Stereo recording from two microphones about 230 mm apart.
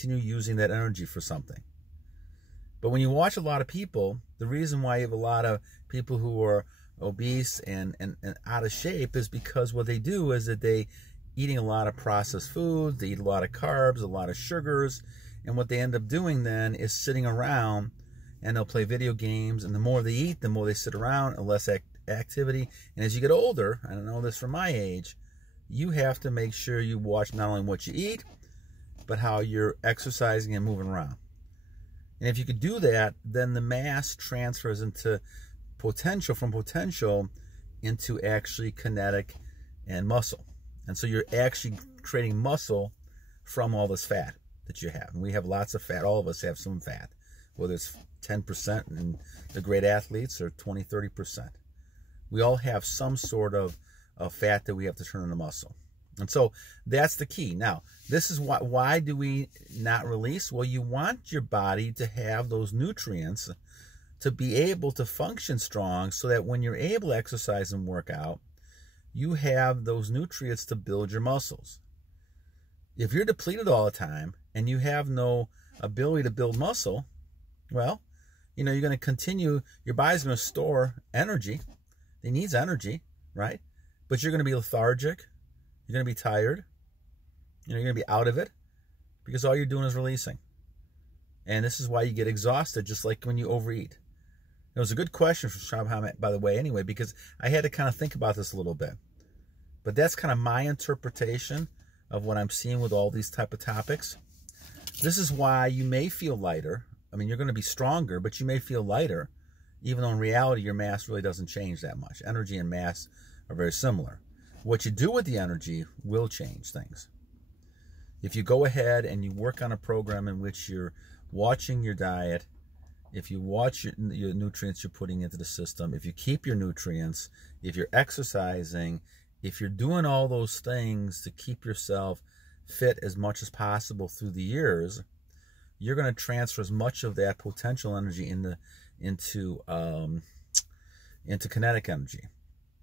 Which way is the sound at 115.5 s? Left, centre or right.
Centre.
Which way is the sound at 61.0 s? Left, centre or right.
Centre.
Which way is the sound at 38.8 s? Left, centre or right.
Centre.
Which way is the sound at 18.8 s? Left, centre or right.
Centre.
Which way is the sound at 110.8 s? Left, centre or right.
Centre.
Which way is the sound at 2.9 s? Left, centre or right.
Centre.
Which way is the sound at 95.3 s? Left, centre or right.
Centre.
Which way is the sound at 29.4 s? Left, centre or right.
Centre.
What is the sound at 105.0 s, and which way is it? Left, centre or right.
Speech, centre.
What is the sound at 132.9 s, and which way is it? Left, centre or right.
Speech, centre.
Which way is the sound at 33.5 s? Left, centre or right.
Centre.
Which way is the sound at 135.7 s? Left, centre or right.
Centre.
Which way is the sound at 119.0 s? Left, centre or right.
Centre.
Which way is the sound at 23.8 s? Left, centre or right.
Centre.